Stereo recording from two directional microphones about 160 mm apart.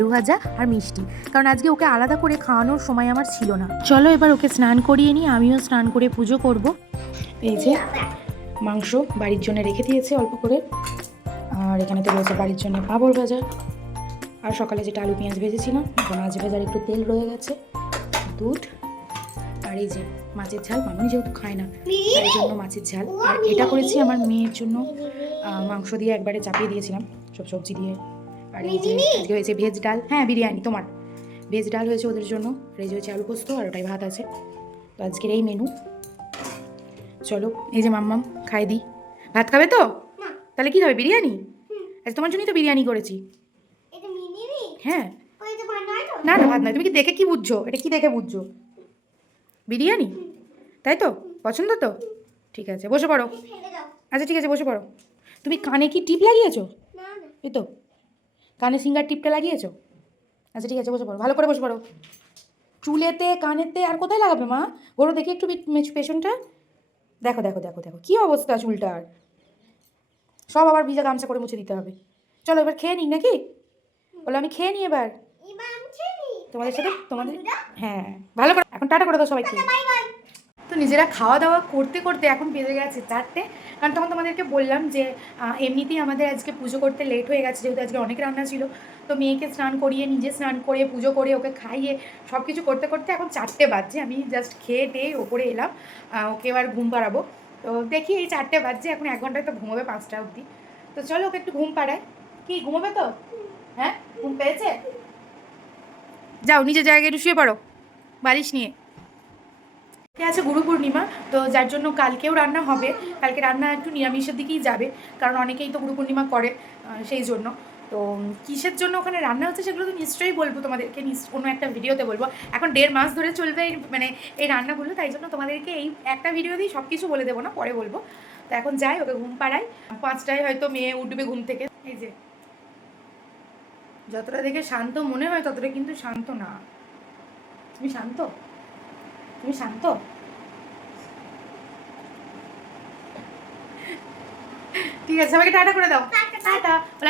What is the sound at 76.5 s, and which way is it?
A child's voice, 10° left (ahead or behind).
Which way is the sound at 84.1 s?
5° left (ahead or behind).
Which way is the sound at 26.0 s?
10° left (ahead or behind).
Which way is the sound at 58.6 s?
30° left (ahead or behind).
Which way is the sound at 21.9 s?
55° left (ahead or behind).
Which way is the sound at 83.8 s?
Centre (ahead or behind).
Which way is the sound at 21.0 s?
10° left (ahead or behind).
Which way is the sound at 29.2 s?
Centre (ahead or behind).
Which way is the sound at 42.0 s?
15° left (ahead or behind).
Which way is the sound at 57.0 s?
35° left (ahead or behind).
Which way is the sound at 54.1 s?
20° left (ahead or behind).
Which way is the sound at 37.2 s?
10° left (ahead or behind).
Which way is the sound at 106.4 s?
10° left (ahead or behind).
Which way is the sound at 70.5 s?
20° left (ahead or behind).